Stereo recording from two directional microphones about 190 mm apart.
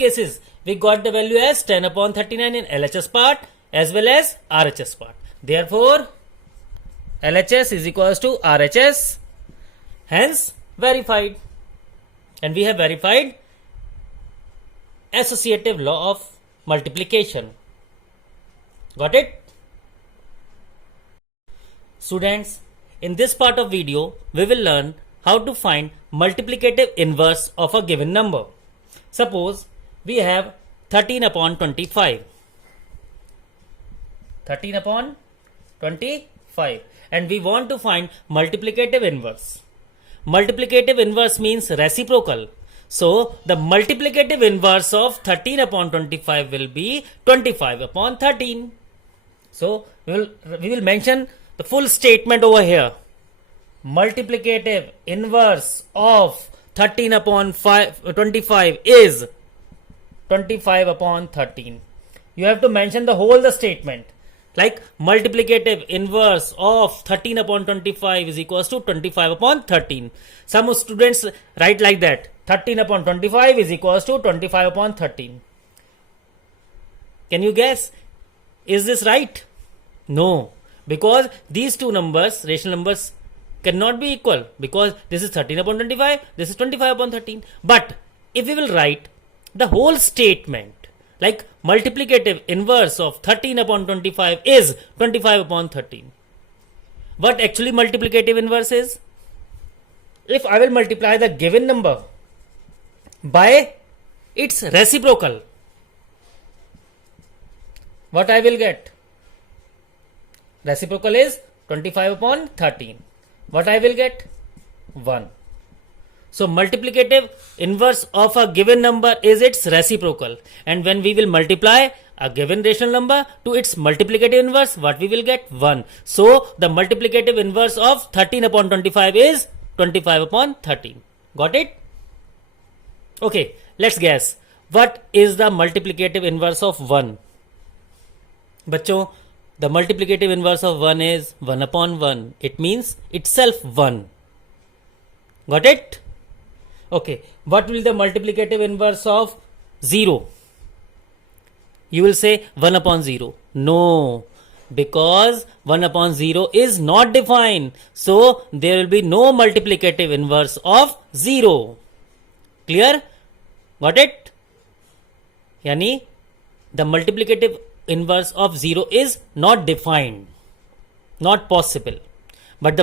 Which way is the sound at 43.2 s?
45° right (ahead or behind).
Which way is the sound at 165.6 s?
40° right (ahead or behind).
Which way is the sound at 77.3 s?
40° right (ahead or behind).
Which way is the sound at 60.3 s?
45° right (ahead or behind).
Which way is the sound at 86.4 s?
45° right (ahead or behind).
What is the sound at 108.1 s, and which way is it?
Speech, 50° right (ahead or behind).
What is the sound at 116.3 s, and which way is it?
Speech, 55° right (ahead or behind).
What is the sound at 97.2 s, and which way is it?
Speech, 40° right (ahead or behind).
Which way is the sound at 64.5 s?
55° right (ahead or behind).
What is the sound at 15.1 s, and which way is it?
Speech, 35° right (ahead or behind).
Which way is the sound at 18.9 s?
30° right (ahead or behind).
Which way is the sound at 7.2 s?
60° right (ahead or behind).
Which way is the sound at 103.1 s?
50° right (ahead or behind).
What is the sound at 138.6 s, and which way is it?
A man's voice, 45° right (ahead or behind).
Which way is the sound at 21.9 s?
30° right (ahead or behind).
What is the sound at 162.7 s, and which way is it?
Speech, 40° right (ahead or behind).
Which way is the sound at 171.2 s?
35° right (ahead or behind).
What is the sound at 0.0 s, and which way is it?
Speech, 40° right (ahead or behind).